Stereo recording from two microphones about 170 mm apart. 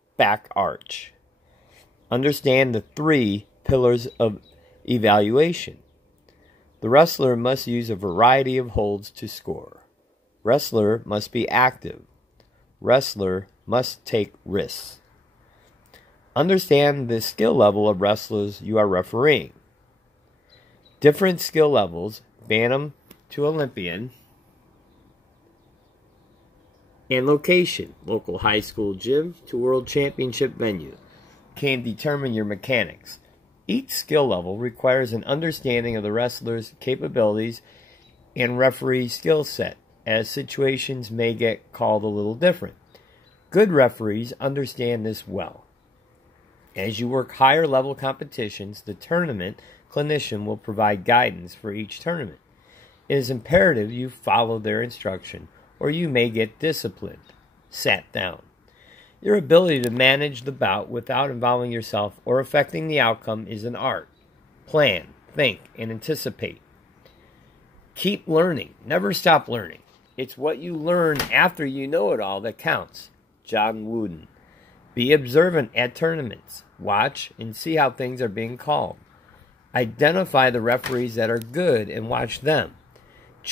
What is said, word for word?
back arch. Understand the three pillars of evaluation. The wrestler must use a variety of holds to score. Wrestler must be active. Wrestler must take risks. Understand the skill level of wrestlers you are refereeing. Different skill levels, Bantam to Olympian, and location, local high school gym to world championship venue, can determine your mechanics. Each skill level requires an understanding of the wrestler's capabilities and referee skill set, as situations may get called a little different. Good referees understand this well. As you work higher level competitions, the tournament clinician will provide guidance for each tournament. It is imperative you follow their instruction, or you may get disciplined, sat down. Your ability to manage the bout without involving yourself or affecting the outcome is an art. Plan, think, and anticipate. Keep learning. Never stop learning. It's what you learn after you know it all that counts. John Wooden. Be observant at tournaments. Watch and see how things are being called. Identify the referees that are good and watch them.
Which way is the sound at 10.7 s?
10° left (ahead or behind).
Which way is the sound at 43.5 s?
65° left (ahead or behind).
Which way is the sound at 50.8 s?
55° left (ahead or behind).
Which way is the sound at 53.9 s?
15° left (ahead or behind).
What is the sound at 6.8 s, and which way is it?
Speech, 15° left (ahead or behind).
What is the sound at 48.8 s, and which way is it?
Speech, 15° left (ahead or behind).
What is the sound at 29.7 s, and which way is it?
Speech, 20° left (ahead or behind).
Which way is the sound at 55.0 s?
35° left (ahead or behind).